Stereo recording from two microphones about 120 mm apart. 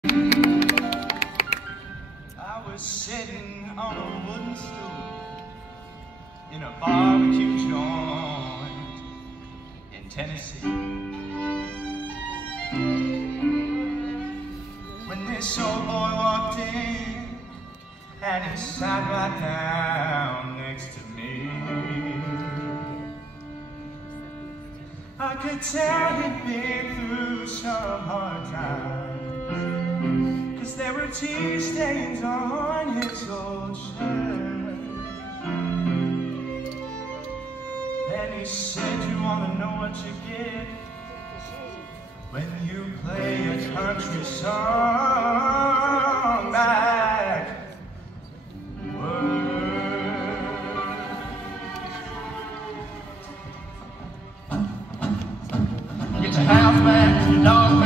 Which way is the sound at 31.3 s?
10° left (ahead or behind).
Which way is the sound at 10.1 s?
10° left (ahead or behind).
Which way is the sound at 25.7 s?
10° left (ahead or behind).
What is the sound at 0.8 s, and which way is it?
Music, 90° left.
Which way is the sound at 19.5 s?
10° left (ahead or behind).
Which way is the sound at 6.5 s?
10° left (ahead or behind).